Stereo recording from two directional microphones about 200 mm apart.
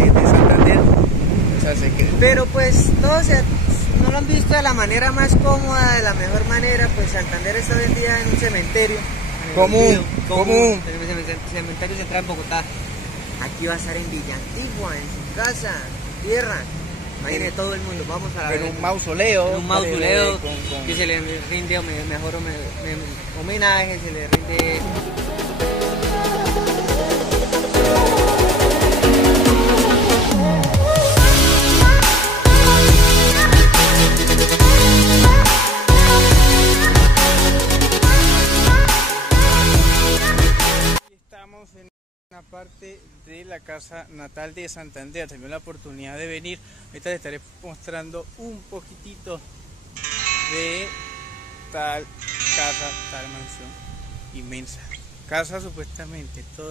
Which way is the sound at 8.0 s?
15° left (ahead or behind).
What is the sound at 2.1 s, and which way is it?
Speech, 15° left (ahead or behind).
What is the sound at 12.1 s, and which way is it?
Speech, 30° left (ahead or behind).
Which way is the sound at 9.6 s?
20° right (ahead or behind).